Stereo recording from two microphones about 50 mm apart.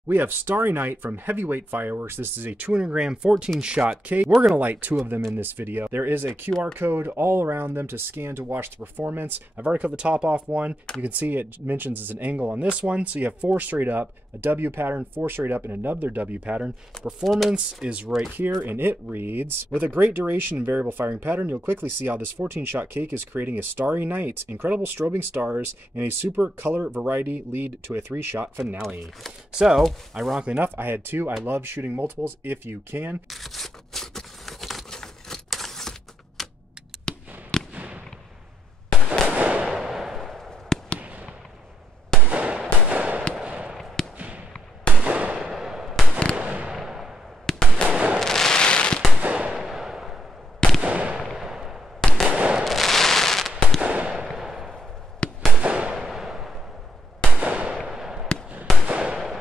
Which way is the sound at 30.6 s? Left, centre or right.
Right.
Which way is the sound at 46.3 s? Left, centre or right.
Right.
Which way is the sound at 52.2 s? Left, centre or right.
Right.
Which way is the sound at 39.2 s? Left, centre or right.
Right.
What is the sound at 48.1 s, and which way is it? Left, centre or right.
Fireworks, centre.